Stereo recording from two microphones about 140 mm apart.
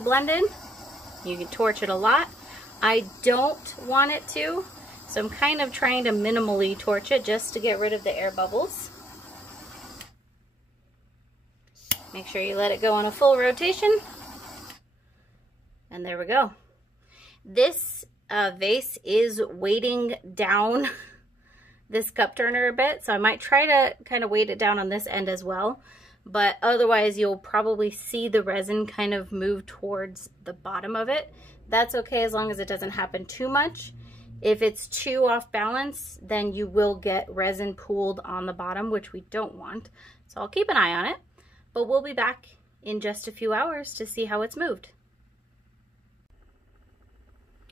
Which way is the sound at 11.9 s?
5° left (ahead or behind).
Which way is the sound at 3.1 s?
15° left (ahead or behind).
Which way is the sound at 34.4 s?
5° right (ahead or behind).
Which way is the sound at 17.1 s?
5° right (ahead or behind).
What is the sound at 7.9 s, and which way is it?
Speech, 45° left (ahead or behind).